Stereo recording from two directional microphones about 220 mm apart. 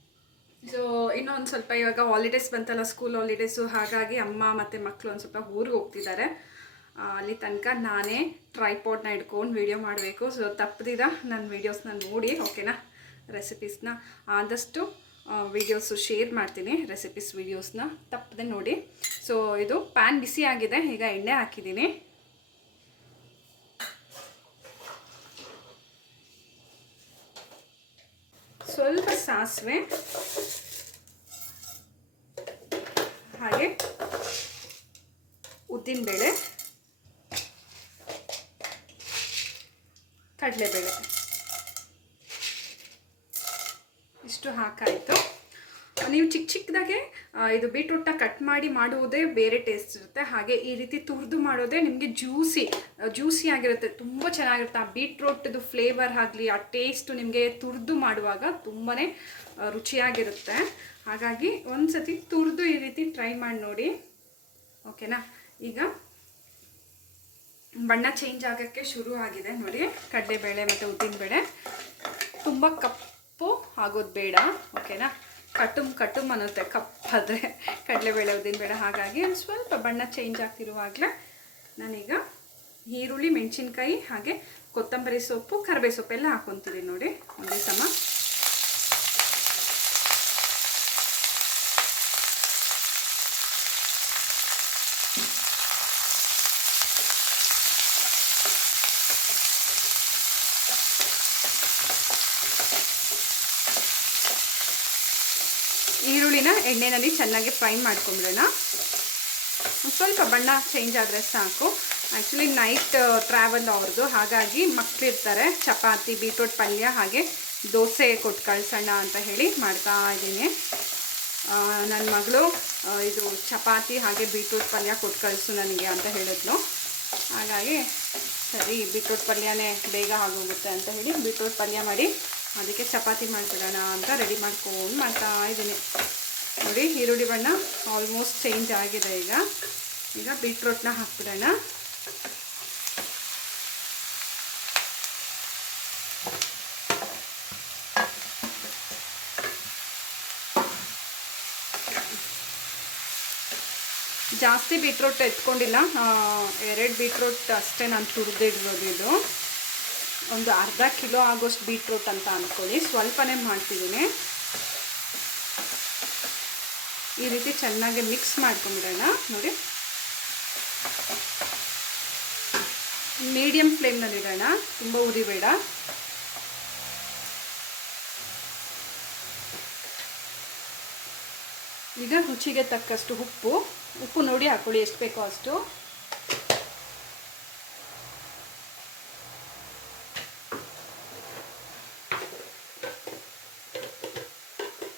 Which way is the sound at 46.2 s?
50° left (ahead or behind).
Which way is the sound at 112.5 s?
45° left (ahead or behind).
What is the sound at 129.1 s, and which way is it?
Frying, 35° left (ahead or behind).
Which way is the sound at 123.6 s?
45° left (ahead or behind).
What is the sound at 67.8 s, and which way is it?
A woman's voice, 55° left (ahead or behind).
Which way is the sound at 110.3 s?
45° left (ahead or behind).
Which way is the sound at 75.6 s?
45° left (ahead or behind).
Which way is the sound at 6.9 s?
55° left (ahead or behind).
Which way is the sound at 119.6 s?
50° left (ahead or behind).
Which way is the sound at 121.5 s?
45° left (ahead or behind).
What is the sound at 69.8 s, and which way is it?
Speech, 50° left (ahead or behind).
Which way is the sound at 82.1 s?
50° left (ahead or behind).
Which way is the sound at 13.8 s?
50° left (ahead or behind).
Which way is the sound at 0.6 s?
55° left (ahead or behind).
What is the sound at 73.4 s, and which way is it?
Speech, 35° left (ahead or behind).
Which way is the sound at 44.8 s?
40° left (ahead or behind).